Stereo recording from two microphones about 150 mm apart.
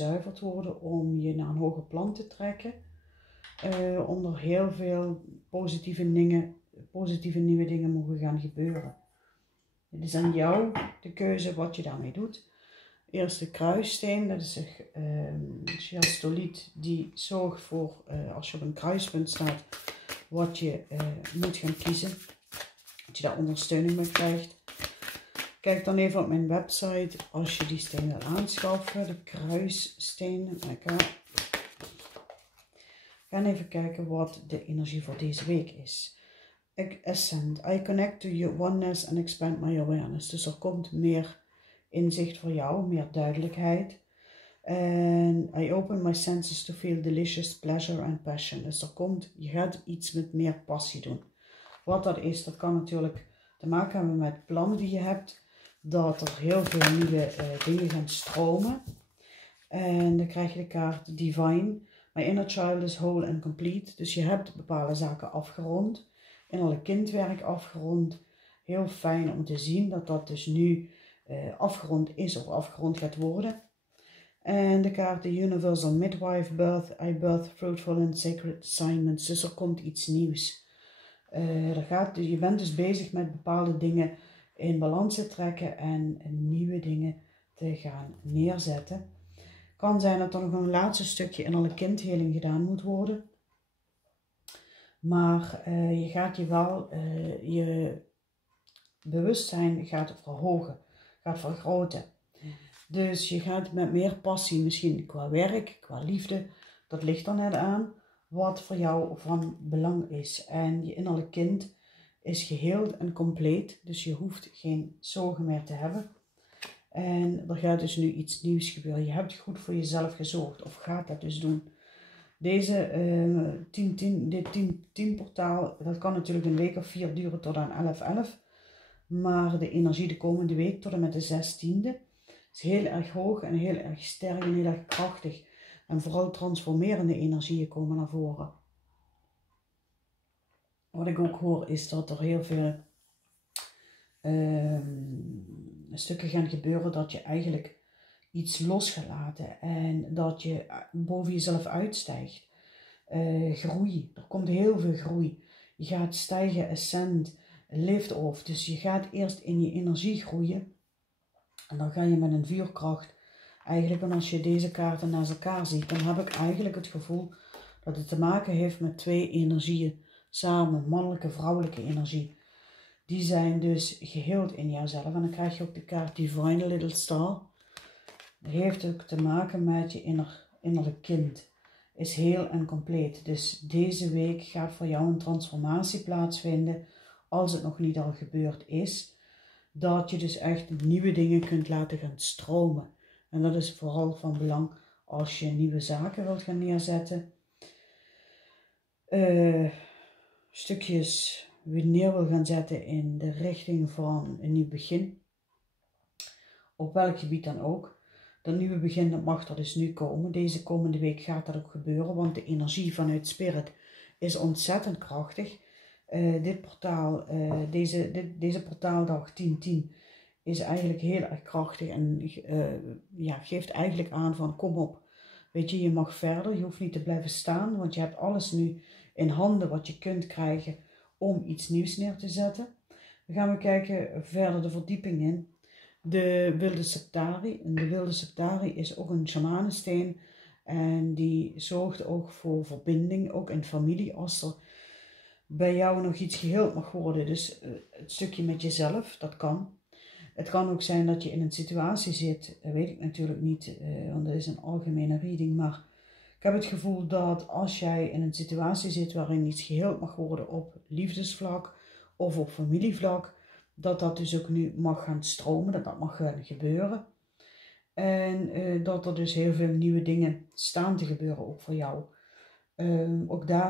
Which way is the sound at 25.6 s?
45° left (ahead or behind).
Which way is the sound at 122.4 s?
40° left (ahead or behind).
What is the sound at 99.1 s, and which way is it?
Speech, 35° left (ahead or behind).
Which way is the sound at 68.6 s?
40° left (ahead or behind).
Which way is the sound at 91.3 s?
55° left (ahead or behind).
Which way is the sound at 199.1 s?
45° left (ahead or behind).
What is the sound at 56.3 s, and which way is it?
Speech, 25° left (ahead or behind).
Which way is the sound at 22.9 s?
40° left (ahead or behind).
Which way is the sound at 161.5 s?
35° left (ahead or behind).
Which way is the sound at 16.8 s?
35° left (ahead or behind).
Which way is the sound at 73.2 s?
20° left (ahead or behind).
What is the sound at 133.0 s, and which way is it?
Speech, 45° left (ahead or behind).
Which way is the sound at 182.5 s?
30° left (ahead or behind).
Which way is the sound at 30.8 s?
20° left (ahead or behind).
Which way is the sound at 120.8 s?
40° left (ahead or behind).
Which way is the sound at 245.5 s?
45° left (ahead or behind).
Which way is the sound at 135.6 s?
45° left (ahead or behind).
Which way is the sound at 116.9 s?
35° left (ahead or behind).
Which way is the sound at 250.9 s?
40° left (ahead or behind).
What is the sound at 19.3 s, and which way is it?
Speech, 15° left (ahead or behind).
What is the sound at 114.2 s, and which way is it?
Speech, 35° left (ahead or behind).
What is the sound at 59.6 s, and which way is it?
Speech, 45° left (ahead or behind).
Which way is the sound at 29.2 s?
40° left (ahead or behind).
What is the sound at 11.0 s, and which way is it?
Speech, 45° left (ahead or behind).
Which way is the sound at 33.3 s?
40° left (ahead or behind).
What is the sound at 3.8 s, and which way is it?
Speech, 45° left (ahead or behind).